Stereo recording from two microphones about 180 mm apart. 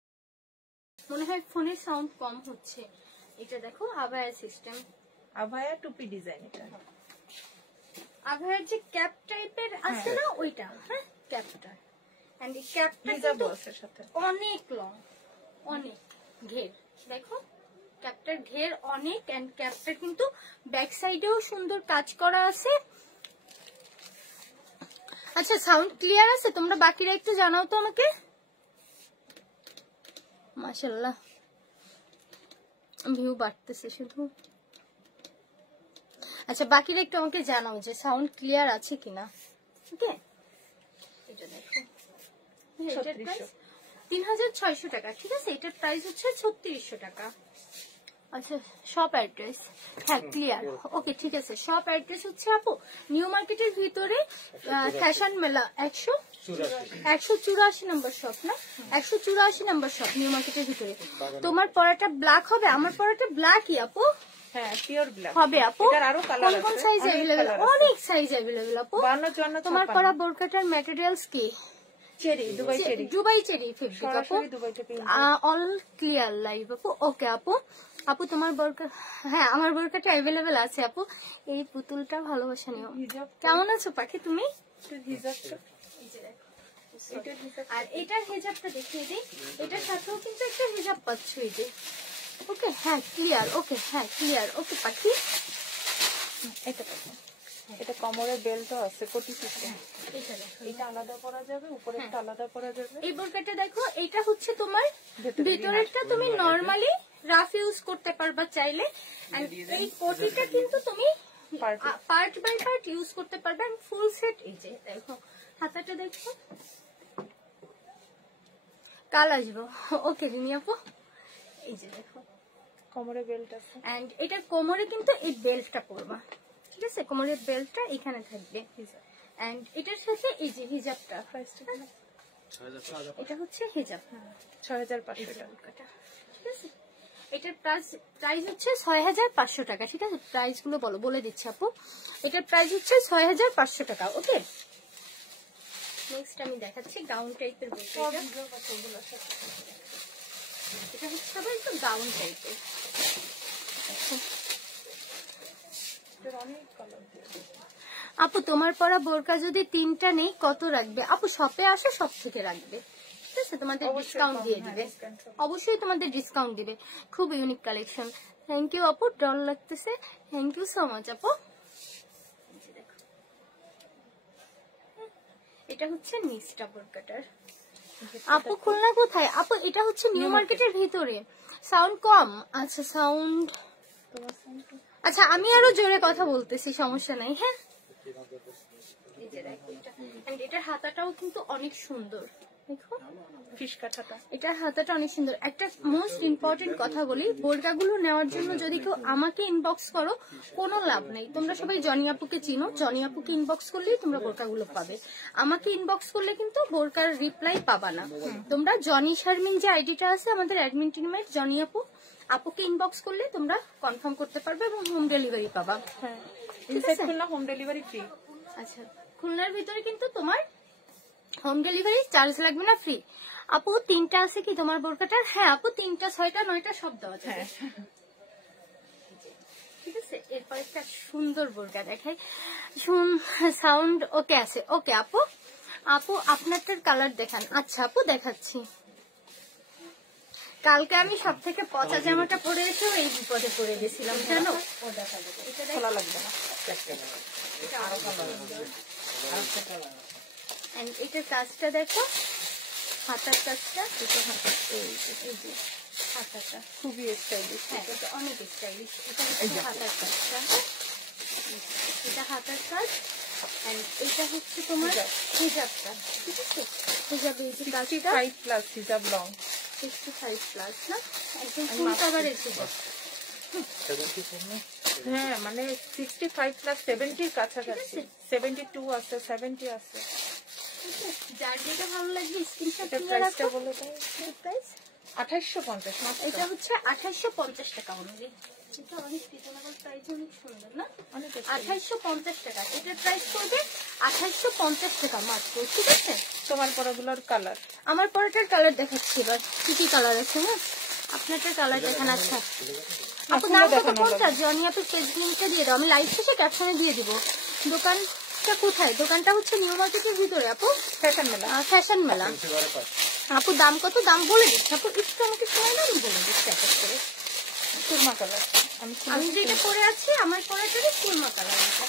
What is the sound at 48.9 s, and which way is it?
Speech, 10° left (ahead or behind).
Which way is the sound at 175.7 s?
10° left (ahead or behind).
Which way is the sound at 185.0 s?
15° left (ahead or behind).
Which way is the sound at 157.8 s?
10° left (ahead or behind).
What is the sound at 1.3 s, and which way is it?
A woman's voice, 10° left (ahead or behind).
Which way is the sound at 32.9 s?
20° left (ahead or behind).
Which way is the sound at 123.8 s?
10° left (ahead or behind).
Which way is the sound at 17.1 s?
10° left (ahead or behind).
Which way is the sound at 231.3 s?
15° left (ahead or behind).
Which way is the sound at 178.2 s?
10° left (ahead or behind).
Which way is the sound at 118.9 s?
15° left (ahead or behind).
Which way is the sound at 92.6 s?
15° left (ahead or behind).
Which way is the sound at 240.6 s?
15° left (ahead or behind).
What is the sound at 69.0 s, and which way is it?
A woman's voice, 15° left (ahead or behind).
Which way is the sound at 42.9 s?
10° left (ahead or behind).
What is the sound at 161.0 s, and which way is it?
A woman's voice, 15° left (ahead or behind).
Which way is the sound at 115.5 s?
10° left (ahead or behind).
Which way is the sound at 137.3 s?
10° left (ahead or behind).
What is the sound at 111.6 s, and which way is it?
A woman's voice, 5° left (ahead or behind).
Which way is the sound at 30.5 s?
20° left (ahead or behind).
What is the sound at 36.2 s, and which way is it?
A woman's voice, 20° left (ahead or behind).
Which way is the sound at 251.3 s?
10° left (ahead or behind).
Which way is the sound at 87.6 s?
10° left (ahead or behind).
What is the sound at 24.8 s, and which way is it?
A woman's voice, 15° left (ahead or behind).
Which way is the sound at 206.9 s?
15° left (ahead or behind).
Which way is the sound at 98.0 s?
15° left (ahead or behind).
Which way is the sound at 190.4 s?
10° left (ahead or behind).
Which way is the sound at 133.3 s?
10° left (ahead or behind).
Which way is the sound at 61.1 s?
15° left (ahead or behind).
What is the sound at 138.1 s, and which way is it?
A woman's voice, 15° left (ahead or behind).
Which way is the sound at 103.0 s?
10° left (ahead or behind).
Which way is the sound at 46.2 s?
15° left (ahead or behind).